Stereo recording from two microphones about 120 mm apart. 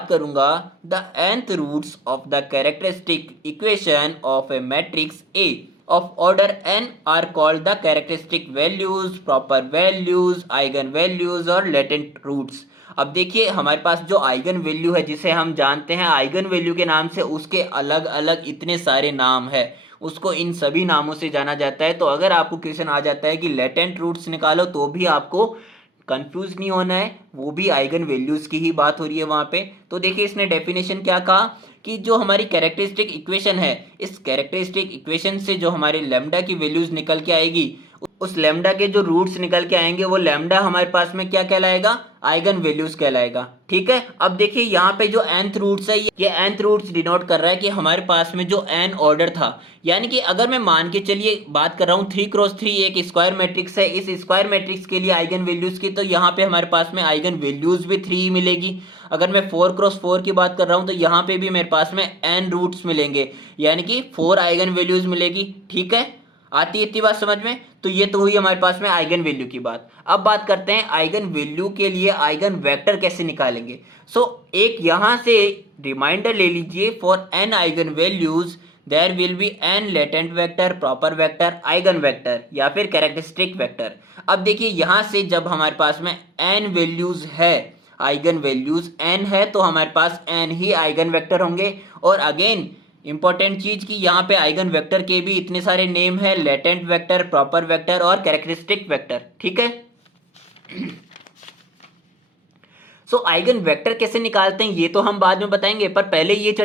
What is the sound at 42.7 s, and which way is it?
Speech, 30° right (ahead or behind).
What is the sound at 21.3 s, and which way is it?
Speech, centre (ahead or behind).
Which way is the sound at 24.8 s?
20° right (ahead or behind).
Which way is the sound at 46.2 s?
20° right (ahead or behind).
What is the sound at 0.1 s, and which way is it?
Speech, 35° right (ahead or behind).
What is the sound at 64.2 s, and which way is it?
Speech, 40° right (ahead or behind).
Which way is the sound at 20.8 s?
15° right (ahead or behind).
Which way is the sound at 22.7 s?
25° right (ahead or behind).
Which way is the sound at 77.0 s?
30° right (ahead or behind).